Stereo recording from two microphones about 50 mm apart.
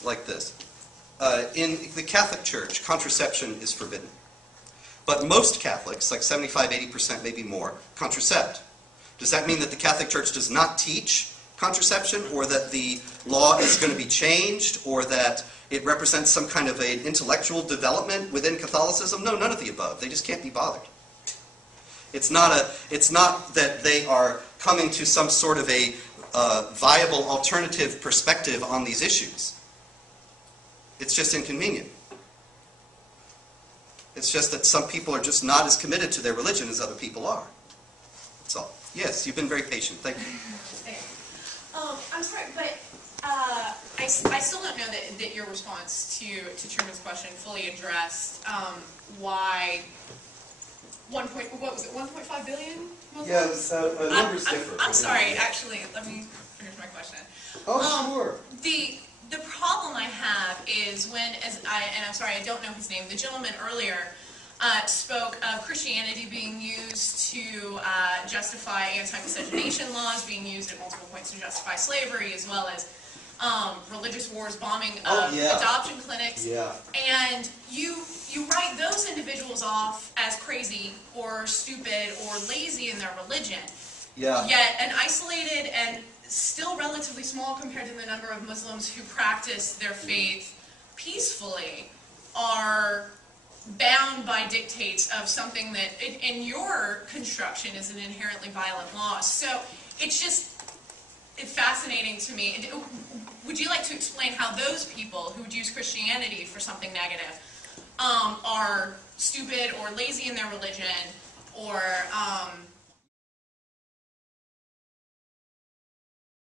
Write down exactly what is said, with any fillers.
like this. Uh, in the Catholic Church, contraception is forbidden. But most Catholics, like seventy-five, eighty percent, maybe more, contracept. Does that mean that the Catholic Church does not teach contraception, or that the law is going to be changed, or that it represents some kind of an intellectual development within Catholicism? No, none of the above. They just can't be bothered. It's not, a, it's not that they are coming to some sort of a uh, viable alternative perspective on these issues. It's just inconvenient. It's just that some people are just not as committed to their religion as other people are. That's all. Yes, you've been very patient. Thank you. Um, I'm sorry, but uh, I, I still don't know that, that your response to, to Truman's question fully addressed um, why one point, what was it, one point five billion Muslims? Yeah, it was, uh, uh, numbers I'm, differ. I'm, I'm sorry, actually, let me finish my question. Oh, um, sure. The, the problem I have is when, as I, and I'm sorry, I don't know his name, the gentleman earlier Uh, spoke of Christianity being used to uh, justify anti-miscegenation laws, being used at multiple points to justify slavery, as well as um, religious wars, bombing of oh, yeah. adoption clinics. Yeah. And you you write those individuals off as crazy or stupid or lazy in their religion. Yeah. Yet an isolated and still relatively small compared to the number of Muslims who practice their faith peacefully are bound by dictates of something that, in, in your construction, is an inherently violent law. So it's just, it's fascinating to me. Would you like to explain how those people who would use Christianity for something negative um, are stupid or lazy in their religion, or um,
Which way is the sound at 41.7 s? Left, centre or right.
Right.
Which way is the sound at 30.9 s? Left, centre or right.
Centre.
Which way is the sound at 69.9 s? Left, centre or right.
Centre.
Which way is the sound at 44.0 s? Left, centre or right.
Centre.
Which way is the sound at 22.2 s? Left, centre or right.
Centre.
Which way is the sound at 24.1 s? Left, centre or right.
Centre.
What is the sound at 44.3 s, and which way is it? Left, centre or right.
A woman's voice, centre.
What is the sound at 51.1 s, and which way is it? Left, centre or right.
A woman's voice, centre.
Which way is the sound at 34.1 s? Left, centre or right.
Centre.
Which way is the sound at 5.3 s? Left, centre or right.
Centre.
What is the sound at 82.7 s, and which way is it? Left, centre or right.
A woman's voice, centre.